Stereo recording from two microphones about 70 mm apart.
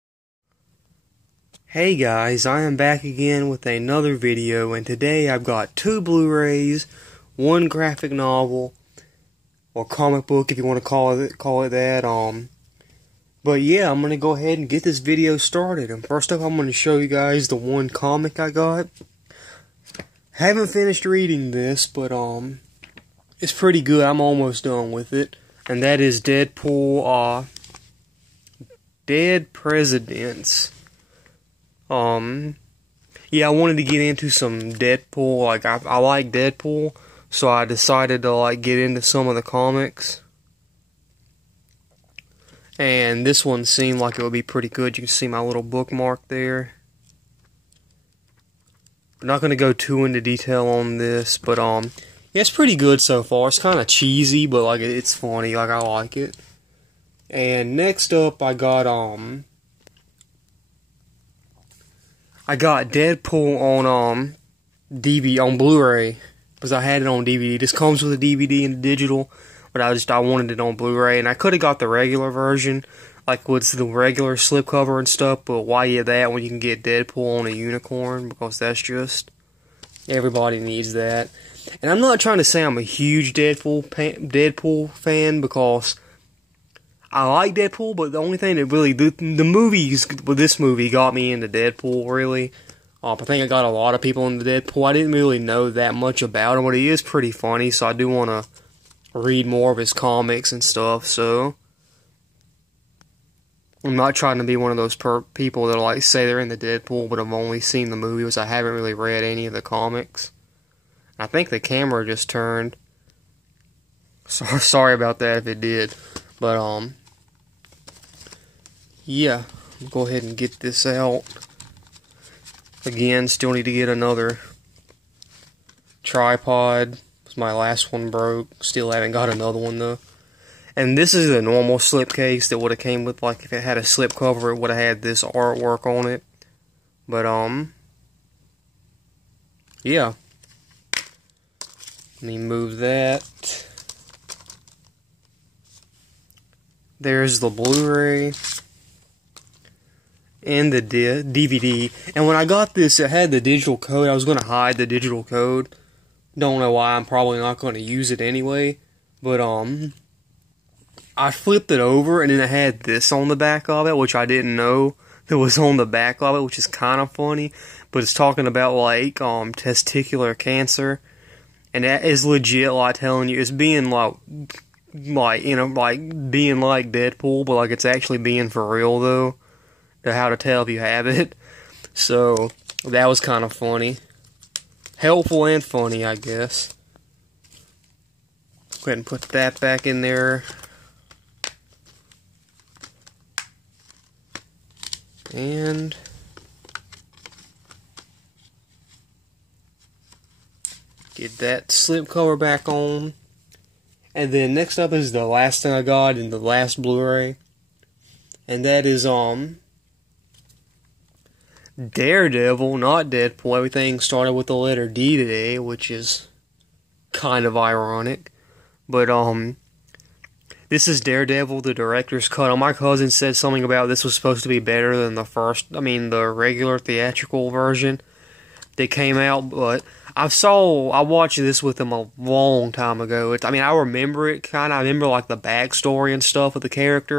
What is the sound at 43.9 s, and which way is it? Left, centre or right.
Speech, right.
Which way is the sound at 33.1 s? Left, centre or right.
Right.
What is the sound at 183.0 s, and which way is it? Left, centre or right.
Speech, right.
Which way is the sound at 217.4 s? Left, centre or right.
Right.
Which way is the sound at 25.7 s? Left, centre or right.
Right.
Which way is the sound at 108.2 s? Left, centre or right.
Right.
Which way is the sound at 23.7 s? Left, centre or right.
Right.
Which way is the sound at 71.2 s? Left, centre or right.
Right.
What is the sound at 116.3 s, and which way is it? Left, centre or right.
Speech, right.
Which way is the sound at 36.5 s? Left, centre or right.
Right.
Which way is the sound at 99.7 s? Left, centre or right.
Right.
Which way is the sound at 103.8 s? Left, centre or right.
Right.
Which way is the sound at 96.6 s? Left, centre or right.
Right.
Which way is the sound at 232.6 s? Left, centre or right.
Right.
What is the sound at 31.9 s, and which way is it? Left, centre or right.
Speech, right.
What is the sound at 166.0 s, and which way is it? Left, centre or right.
Speech, right.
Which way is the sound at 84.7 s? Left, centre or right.
Right.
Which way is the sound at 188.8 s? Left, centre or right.
Right.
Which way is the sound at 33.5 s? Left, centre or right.
Right.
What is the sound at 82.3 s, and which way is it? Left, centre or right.
Speech, right.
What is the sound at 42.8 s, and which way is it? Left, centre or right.
Speech, right.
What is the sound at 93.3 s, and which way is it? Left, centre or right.
Speech, right.